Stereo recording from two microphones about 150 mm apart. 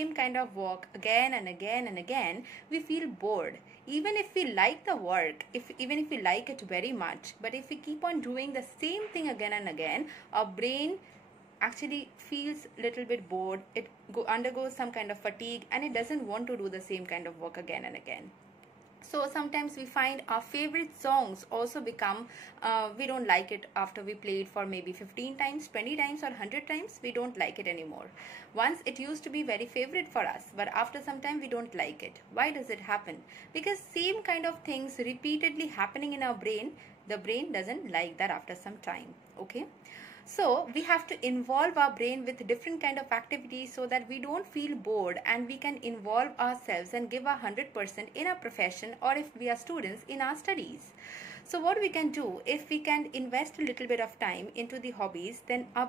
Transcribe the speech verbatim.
same kind of work again and again and again, we feel bored. Even if we like the work, if even if we like it very much, but if we keep on doing the same thing again and again, our brain actually feels a little bit bored. It go, undergoes some kind of fatigue, and it doesn't want to do the same kind of work again and again. So sometimes we find our favorite songs also become, uh, we don't like it after we play it for maybe fifteen times, twenty times or one hundred times. We don't like it anymore. Once it used to be very favorite for us, but after some time we don't like it. Why does it happen? Because same kind of things repeatedly happening in our brain, the brain doesn't like that after some time. Okay. So we have to involve our brain with different kind of activities so that we don't feel bored, and we can involve ourselves and give our one hundred percent in our profession, or if we are students, in our studies. So what we can do, if we can invest a little bit of time into the hobbies, then our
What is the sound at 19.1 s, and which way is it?
A woman's voice, 25° left (ahead or behind).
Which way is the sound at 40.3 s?
25° left (ahead or behind).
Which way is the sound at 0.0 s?
20° left (ahead or behind).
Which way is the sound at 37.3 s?
20° left (ahead or behind).